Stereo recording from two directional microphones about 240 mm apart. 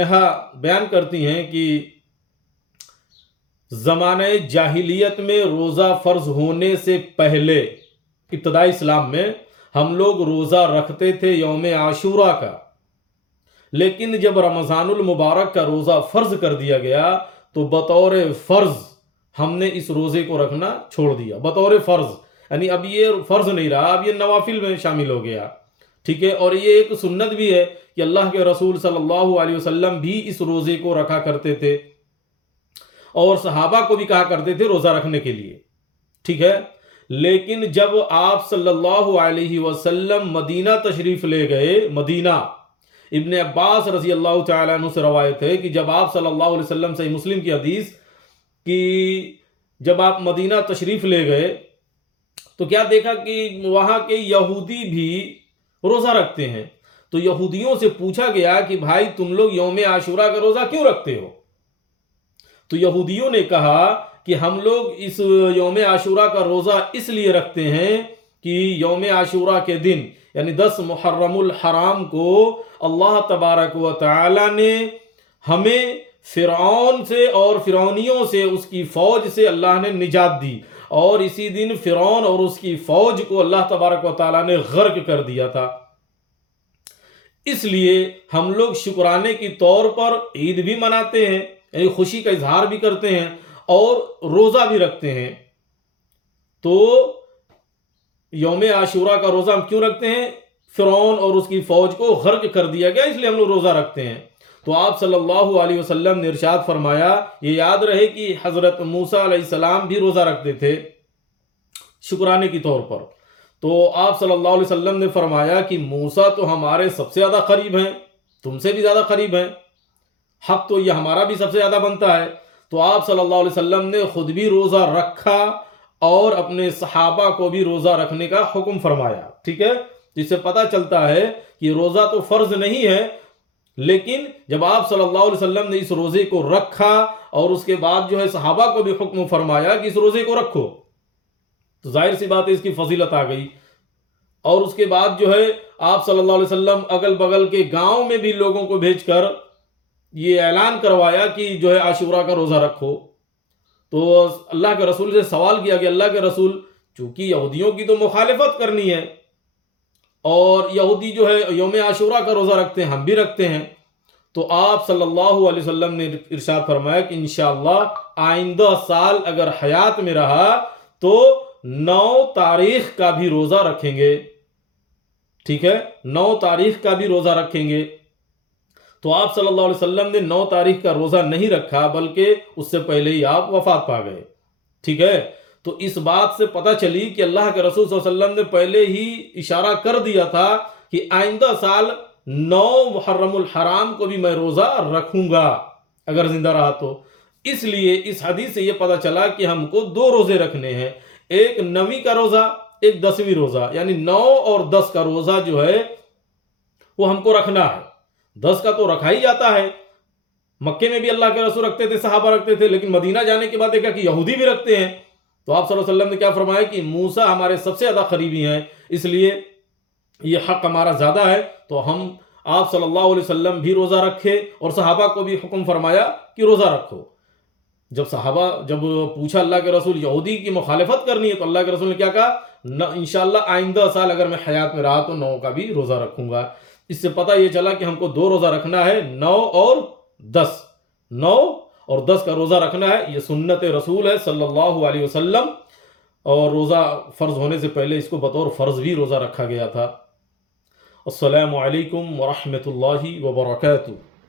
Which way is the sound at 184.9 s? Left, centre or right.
Left.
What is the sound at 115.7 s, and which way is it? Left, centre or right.
Speech, left.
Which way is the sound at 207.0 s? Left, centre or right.
Left.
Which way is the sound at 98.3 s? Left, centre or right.
Left.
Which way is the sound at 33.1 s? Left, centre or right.
Left.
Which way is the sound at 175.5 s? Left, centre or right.
Left.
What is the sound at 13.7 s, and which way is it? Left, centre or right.
Speech, left.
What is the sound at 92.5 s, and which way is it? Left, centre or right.
A man's voice, left.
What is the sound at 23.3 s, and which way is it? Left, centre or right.
Speech, left.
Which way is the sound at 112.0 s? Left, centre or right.
Left.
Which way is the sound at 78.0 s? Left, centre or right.
Left.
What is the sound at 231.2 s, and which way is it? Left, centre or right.
Speech, left.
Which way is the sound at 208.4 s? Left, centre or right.
Left.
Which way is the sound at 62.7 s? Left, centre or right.
Left.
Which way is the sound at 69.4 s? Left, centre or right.
Left.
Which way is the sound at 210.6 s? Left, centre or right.
Left.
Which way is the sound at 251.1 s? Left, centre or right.
Left.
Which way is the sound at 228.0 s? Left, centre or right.
Left.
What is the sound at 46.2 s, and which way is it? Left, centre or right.
Speech, left.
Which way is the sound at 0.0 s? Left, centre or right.
Left.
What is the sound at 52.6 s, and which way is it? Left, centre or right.
Speech, left.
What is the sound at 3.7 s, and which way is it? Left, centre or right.
Speech, left.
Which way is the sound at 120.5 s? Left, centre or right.
Left.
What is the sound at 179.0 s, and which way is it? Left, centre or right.
A man's voice, left.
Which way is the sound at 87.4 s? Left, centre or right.
Left.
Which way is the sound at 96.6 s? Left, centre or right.
Left.